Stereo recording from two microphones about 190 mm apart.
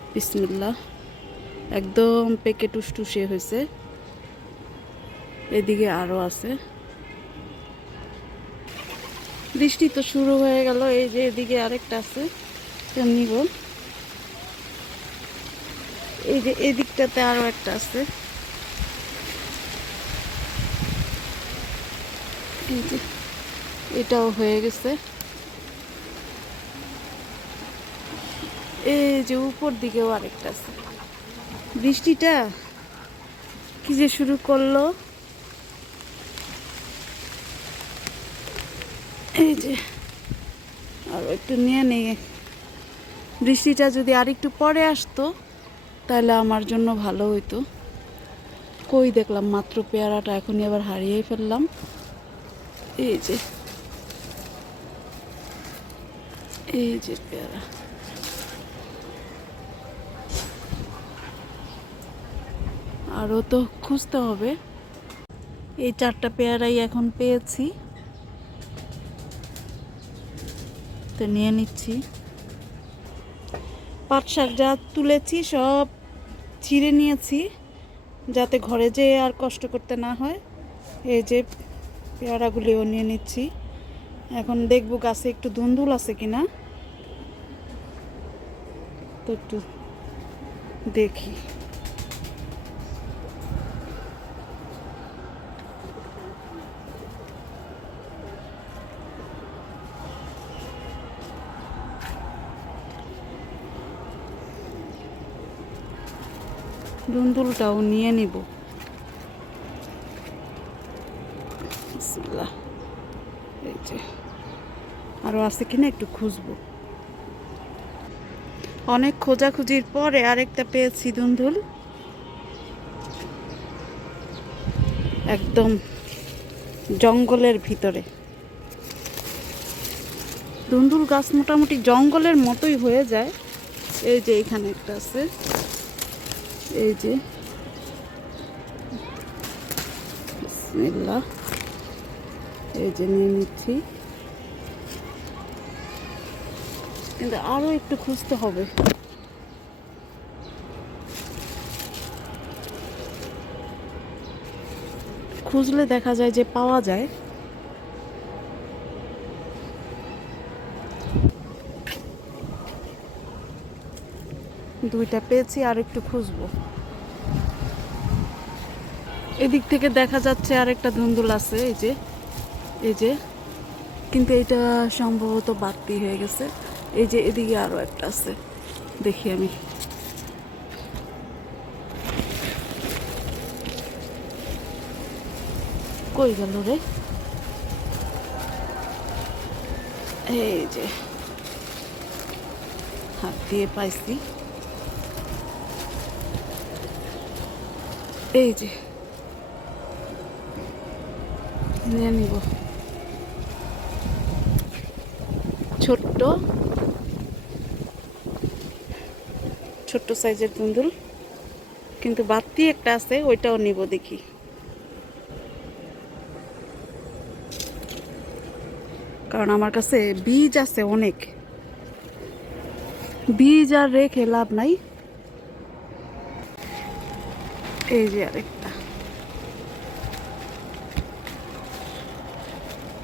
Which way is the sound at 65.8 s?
Centre (ahead or behind).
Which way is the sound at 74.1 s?
Centre (ahead or behind).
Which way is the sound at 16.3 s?
5° right (ahead or behind).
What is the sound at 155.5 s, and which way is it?
Speech, 5° left (ahead or behind).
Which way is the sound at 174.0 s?
15° left (ahead or behind).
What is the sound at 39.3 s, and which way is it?
Speech, 5° left (ahead or behind).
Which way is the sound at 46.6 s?
Centre (ahead or behind).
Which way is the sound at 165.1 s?
Centre (ahead or behind).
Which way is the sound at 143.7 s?
15° right (ahead or behind).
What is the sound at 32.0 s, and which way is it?
Speech, 15° left (ahead or behind).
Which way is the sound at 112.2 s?
10° left (ahead or behind).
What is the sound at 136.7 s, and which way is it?
Speech, 15° right (ahead or behind).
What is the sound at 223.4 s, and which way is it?
Speech, centre (ahead or behind).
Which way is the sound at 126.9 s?
10° left (ahead or behind).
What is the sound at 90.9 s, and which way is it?
Speech, 5° left (ahead or behind).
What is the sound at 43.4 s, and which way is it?
Speech, 10° left (ahead or behind).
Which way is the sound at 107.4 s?
5° left (ahead or behind).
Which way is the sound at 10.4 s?
5° left (ahead or behind).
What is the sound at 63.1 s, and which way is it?
Speech, 5° right (ahead or behind).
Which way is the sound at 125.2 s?
Centre (ahead or behind).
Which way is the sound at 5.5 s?
5° left (ahead or behind).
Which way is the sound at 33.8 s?
10° left (ahead or behind).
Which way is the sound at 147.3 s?
10° left (ahead or behind).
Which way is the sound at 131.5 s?
Centre (ahead or behind).